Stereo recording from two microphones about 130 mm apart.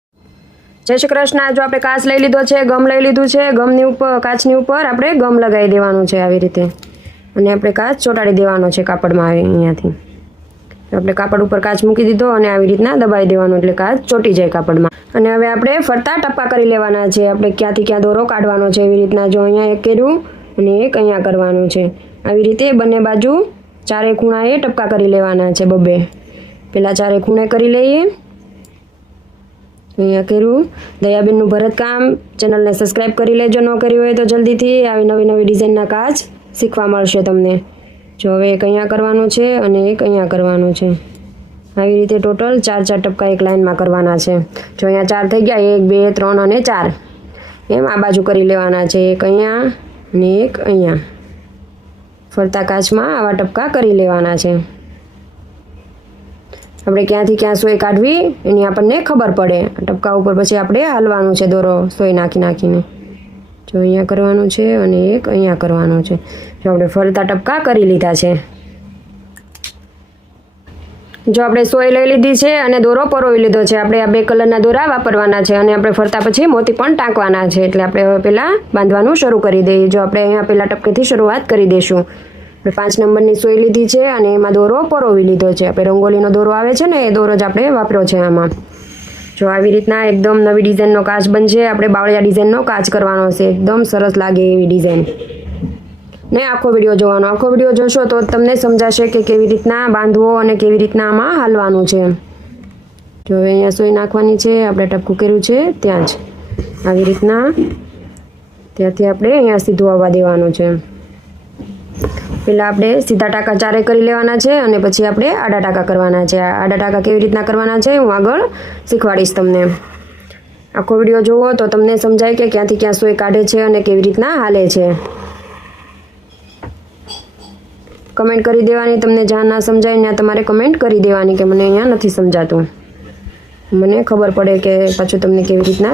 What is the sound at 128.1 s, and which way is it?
Speech, 30° right (ahead or behind).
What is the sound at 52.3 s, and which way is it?
Speech, 30° right (ahead or behind).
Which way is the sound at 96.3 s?
35° right (ahead or behind).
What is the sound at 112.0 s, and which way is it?
Speech, 20° right (ahead or behind).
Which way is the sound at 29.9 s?
35° right (ahead or behind).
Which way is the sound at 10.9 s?
15° right (ahead or behind).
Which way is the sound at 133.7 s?
30° right (ahead or behind).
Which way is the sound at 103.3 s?
30° right (ahead or behind).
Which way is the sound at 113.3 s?
15° right (ahead or behind).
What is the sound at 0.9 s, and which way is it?
Speech, 10° right (ahead or behind).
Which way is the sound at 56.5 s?
25° right (ahead or behind).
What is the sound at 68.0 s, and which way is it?
Speech, 20° right (ahead or behind).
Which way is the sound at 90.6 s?
15° right (ahead or behind).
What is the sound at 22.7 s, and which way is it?
Speech, 45° right (ahead or behind).